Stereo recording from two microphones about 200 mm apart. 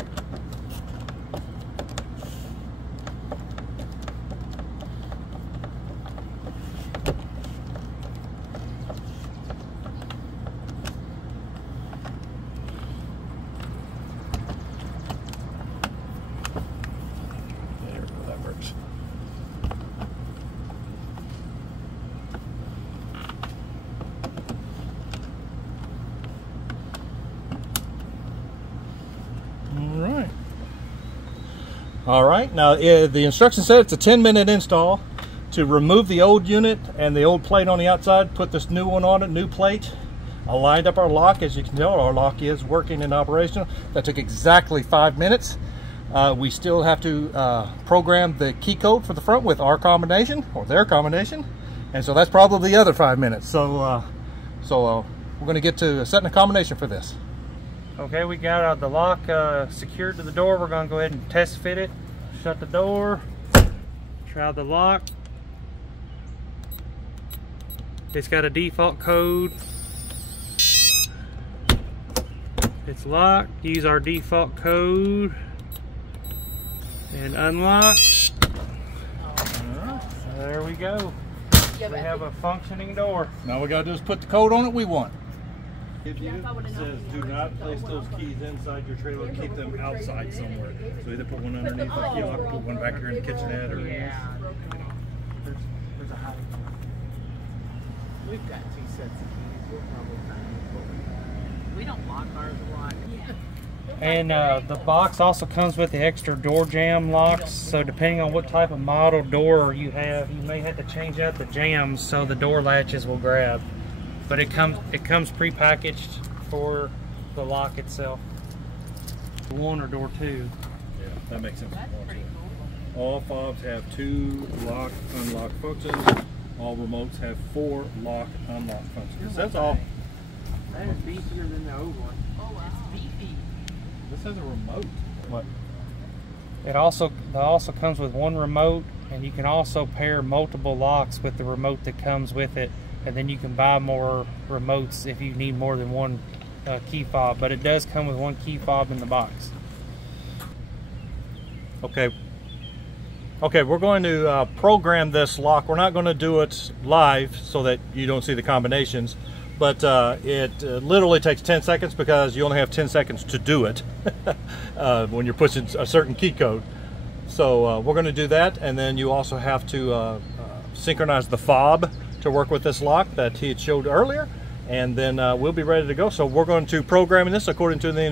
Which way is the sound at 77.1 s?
65° left (ahead or behind).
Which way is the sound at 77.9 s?
10° right (ahead or behind).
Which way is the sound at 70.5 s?
10° right (ahead or behind).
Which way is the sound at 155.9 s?
5° right (ahead or behind).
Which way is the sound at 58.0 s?
5° right (ahead or behind).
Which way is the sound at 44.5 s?
20° right (ahead or behind).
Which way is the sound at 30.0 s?
45° right (ahead or behind).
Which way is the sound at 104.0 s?
30° right (ahead or behind).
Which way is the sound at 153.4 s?
Centre (ahead or behind).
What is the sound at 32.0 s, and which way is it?
Speech, 30° right (ahead or behind).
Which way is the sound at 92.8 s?
50° right (ahead or behind).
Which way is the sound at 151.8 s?
Centre (ahead or behind).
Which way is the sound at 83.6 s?
35° right (ahead or behind).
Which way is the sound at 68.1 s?
55° left (ahead or behind).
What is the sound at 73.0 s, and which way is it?
Speech, 55° left (ahead or behind).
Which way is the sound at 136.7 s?
30° right (ahead or behind).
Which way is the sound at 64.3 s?
45° left (ahead or behind).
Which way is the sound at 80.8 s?
10° right (ahead or behind).